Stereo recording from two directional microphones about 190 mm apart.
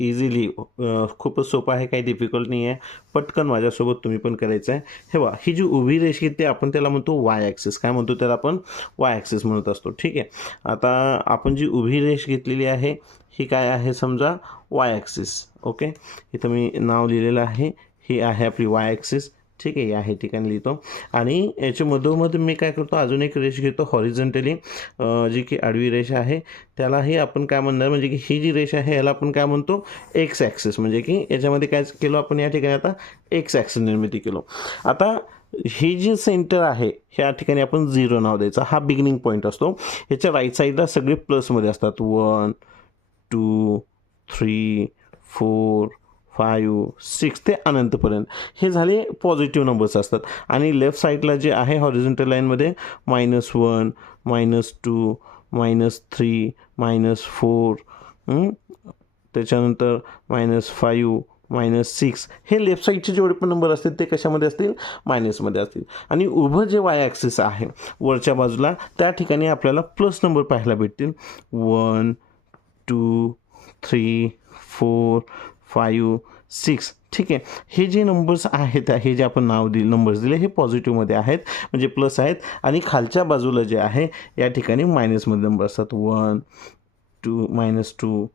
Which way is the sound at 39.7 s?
40° left (ahead or behind).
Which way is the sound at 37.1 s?
40° left (ahead or behind).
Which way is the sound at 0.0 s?
35° left (ahead or behind).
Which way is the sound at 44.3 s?
45° left (ahead or behind).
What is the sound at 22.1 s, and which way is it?
A man's voice, 50° left (ahead or behind).